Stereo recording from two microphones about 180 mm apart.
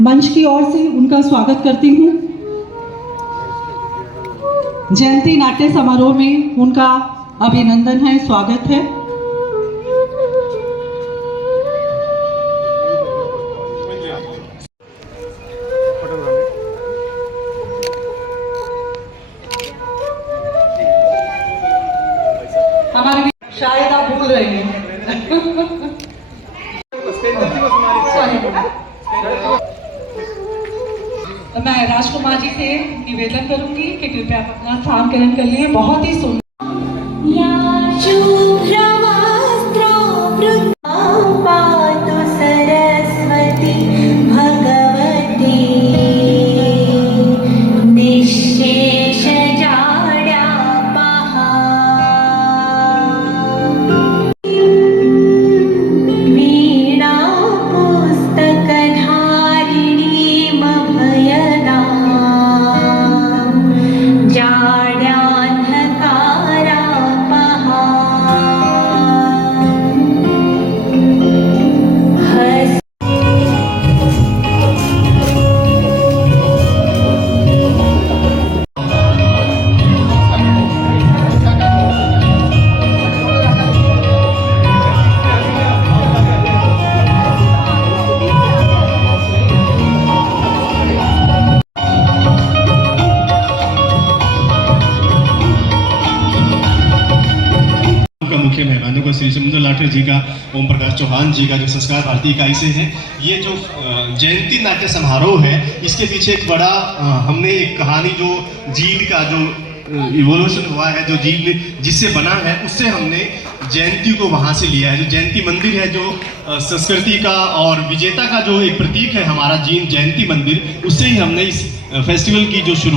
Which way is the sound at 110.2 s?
20° right (ahead or behind).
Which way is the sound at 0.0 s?
35° right (ahead or behind).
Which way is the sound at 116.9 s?
10° right (ahead or behind).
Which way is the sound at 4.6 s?
35° right (ahead or behind).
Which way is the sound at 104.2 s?
25° right (ahead or behind).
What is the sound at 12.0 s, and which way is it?
Music, 35° right (ahead or behind).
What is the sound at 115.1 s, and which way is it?
A man's voice, 10° right (ahead or behind).